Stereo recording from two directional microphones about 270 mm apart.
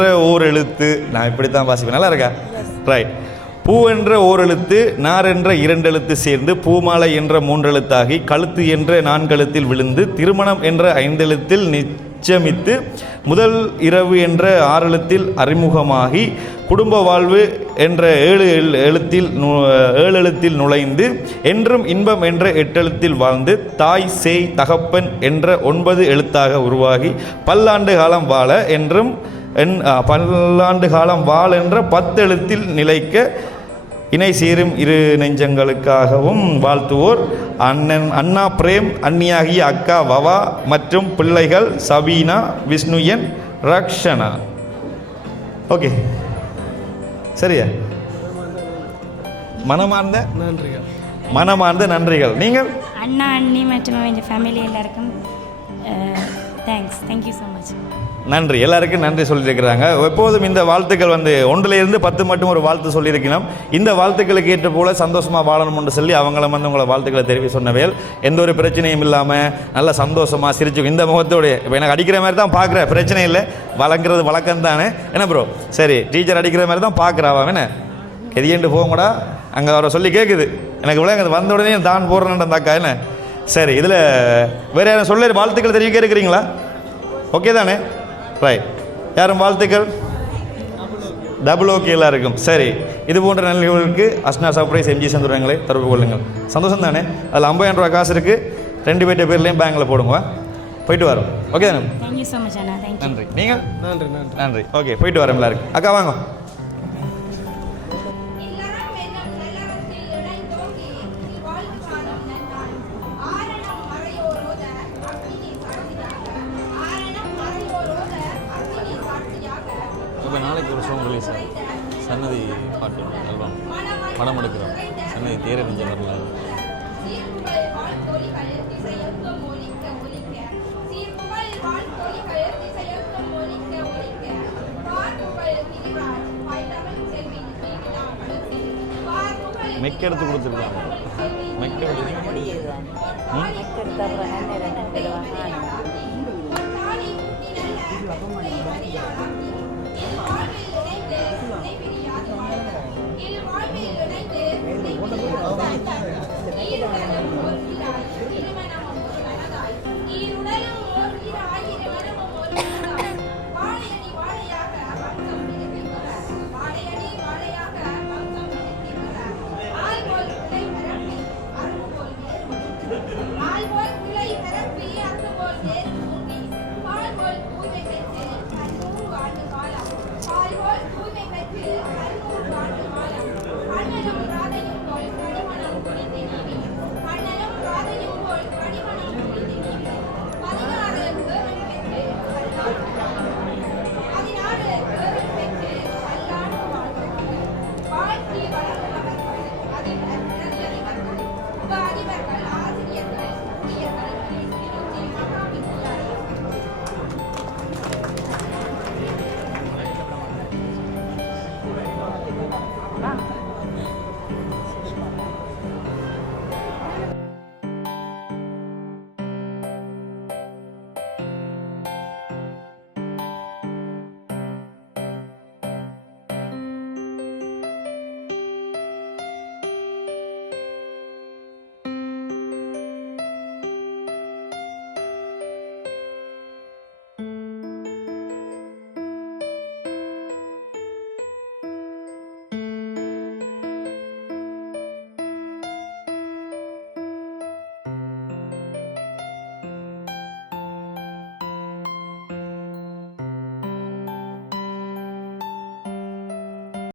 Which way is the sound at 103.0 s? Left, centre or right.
Right.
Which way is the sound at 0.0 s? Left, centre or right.
Centre.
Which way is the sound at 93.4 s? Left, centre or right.
Centre.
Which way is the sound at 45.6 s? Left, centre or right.
Centre.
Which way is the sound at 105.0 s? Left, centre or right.
Centre.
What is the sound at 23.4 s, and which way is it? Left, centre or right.
A man's voice, centre.